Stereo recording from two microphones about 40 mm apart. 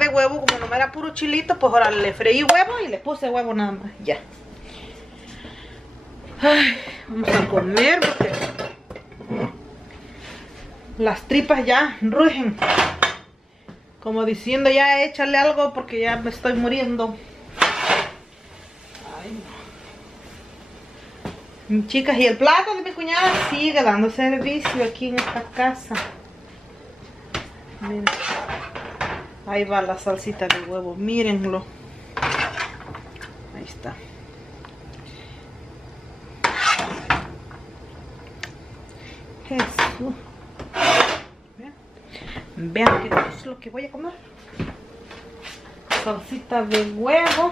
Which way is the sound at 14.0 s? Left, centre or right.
Centre.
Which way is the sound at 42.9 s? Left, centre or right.
Centre.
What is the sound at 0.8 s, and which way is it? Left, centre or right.
Speech, centre.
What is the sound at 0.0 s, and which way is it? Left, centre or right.
Speech, left.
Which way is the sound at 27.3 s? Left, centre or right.
Centre.